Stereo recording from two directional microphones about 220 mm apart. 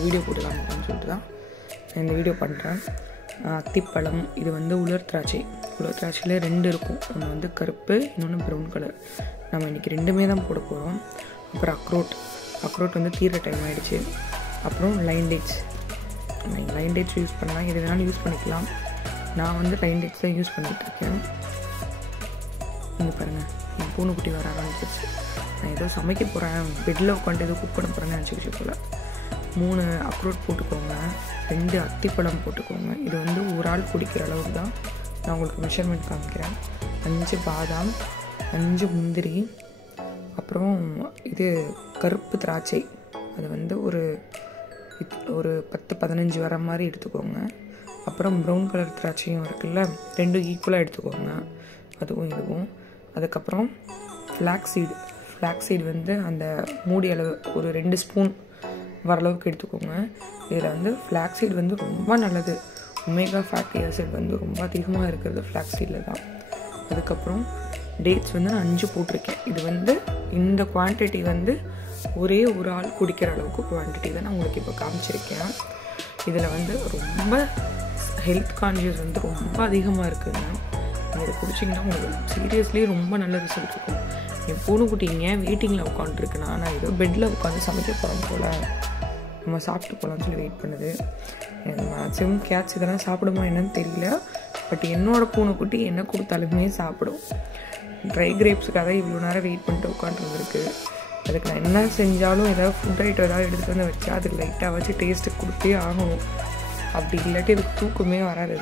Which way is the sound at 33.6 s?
10° left (ahead or behind).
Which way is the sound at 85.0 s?
5° left (ahead or behind).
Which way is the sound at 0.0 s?
15° left (ahead or behind).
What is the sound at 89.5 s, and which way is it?
Speech, 10° left (ahead or behind).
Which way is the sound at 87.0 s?
10° left (ahead or behind).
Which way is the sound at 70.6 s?
10° left (ahead or behind).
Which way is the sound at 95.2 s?
10° left (ahead or behind).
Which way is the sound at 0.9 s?
15° left (ahead or behind).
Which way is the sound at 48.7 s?
15° left (ahead or behind).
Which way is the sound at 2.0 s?
15° left (ahead or behind).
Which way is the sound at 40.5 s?
10° left (ahead or behind).